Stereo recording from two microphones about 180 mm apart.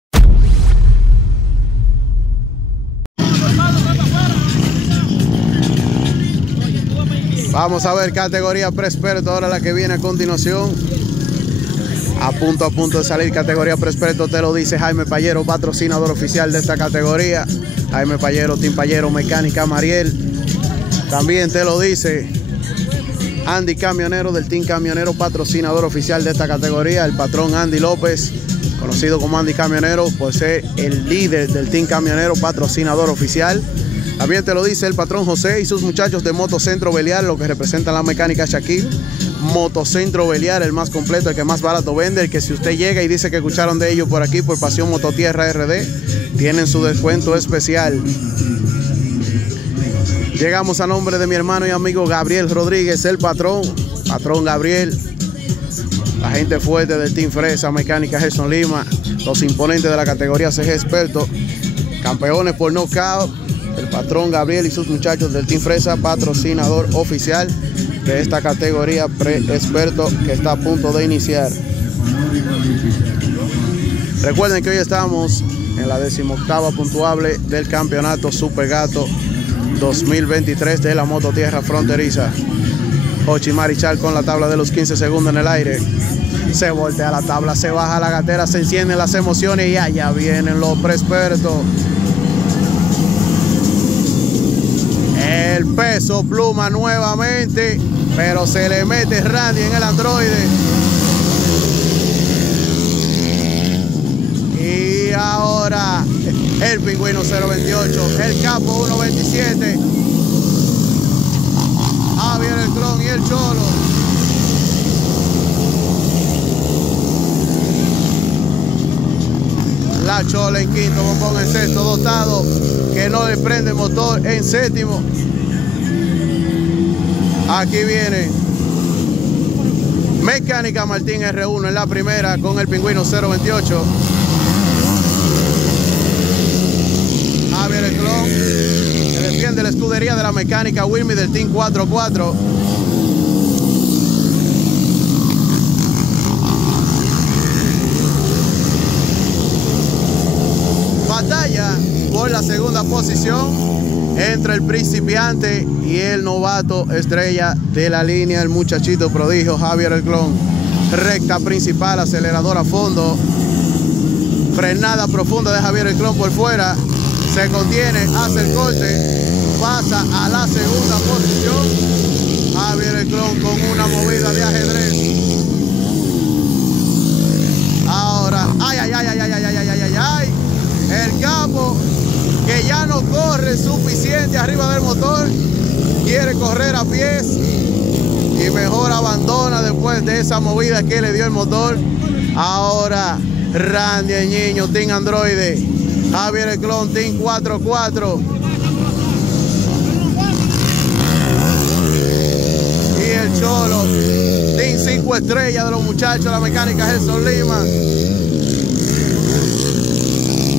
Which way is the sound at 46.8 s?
5° right (ahead or behind).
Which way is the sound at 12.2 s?
Centre (ahead or behind).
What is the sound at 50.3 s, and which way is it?
Speech, 10° right (ahead or behind).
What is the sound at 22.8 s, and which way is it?
Music, 65° right (ahead or behind).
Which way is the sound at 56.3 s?
5° right (ahead or behind).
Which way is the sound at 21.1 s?
20° right (ahead or behind).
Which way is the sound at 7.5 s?
5° right (ahead or behind).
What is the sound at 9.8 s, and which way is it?
Speech, 15° right (ahead or behind).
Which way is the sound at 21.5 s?
Centre (ahead or behind).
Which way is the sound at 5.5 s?
5° left (ahead or behind).